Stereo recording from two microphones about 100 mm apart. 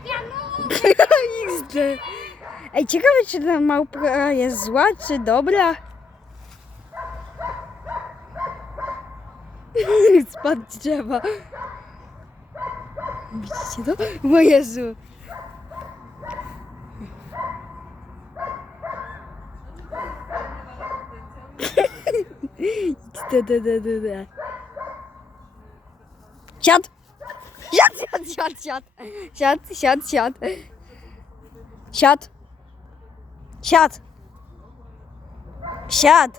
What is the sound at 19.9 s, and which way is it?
Bow-wow, 15° right (ahead or behind).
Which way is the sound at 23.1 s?
5° left (ahead or behind).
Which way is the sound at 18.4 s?
15° right (ahead or behind).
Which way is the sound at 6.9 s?
20° right (ahead or behind).